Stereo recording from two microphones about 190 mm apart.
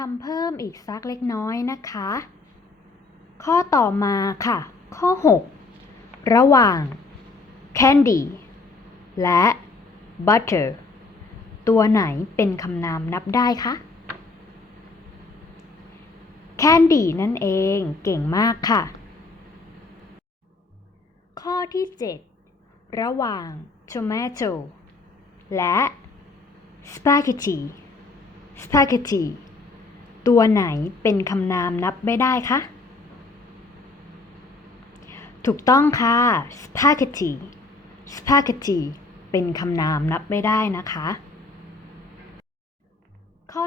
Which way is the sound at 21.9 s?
20° left (ahead or behind).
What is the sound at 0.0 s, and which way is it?
A woman's voice, 20° left (ahead or behind).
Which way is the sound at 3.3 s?
15° left (ahead or behind).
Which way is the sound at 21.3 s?
20° left (ahead or behind).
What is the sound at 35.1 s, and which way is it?
A woman's voice, 15° left (ahead or behind).